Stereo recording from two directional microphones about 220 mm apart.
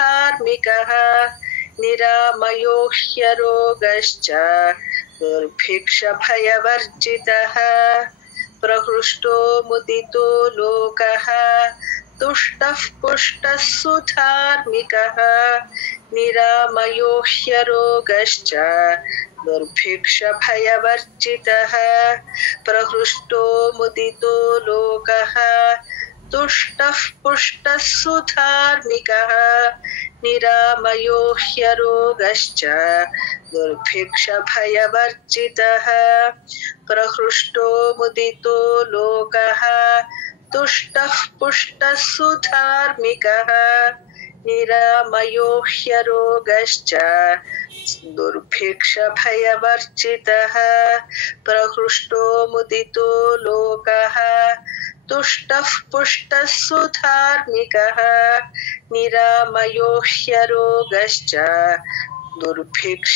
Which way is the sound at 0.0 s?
40° left (ahead or behind).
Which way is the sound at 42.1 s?
45° left (ahead or behind).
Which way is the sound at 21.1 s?
40° left (ahead or behind).